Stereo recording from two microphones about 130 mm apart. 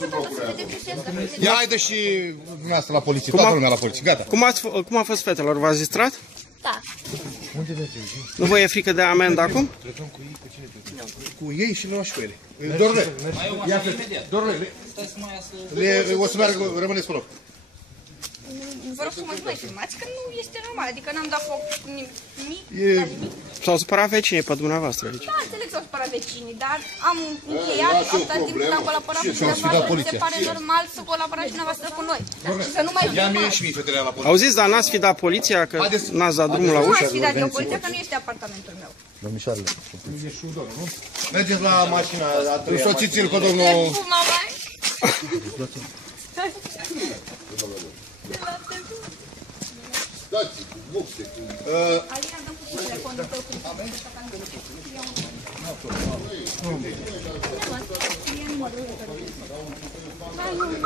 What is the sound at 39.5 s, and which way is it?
A man's voice, 35° right (ahead or behind).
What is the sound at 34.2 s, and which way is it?
Speech, 25° left (ahead or behind).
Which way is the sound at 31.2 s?
10° right (ahead or behind).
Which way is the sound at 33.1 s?
35° right (ahead or behind).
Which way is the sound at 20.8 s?
Centre (ahead or behind).